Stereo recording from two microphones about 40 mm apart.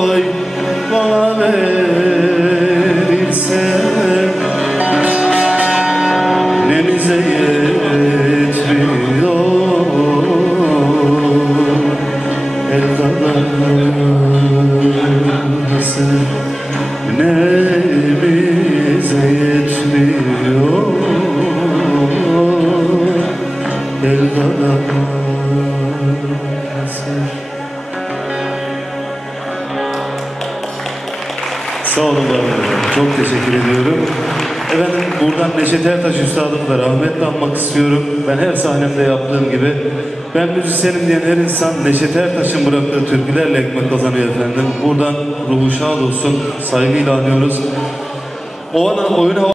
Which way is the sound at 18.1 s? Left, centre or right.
Centre.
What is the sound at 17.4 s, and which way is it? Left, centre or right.
Music, right.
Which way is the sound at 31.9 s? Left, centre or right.
Centre.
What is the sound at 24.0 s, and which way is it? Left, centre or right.
Music, right.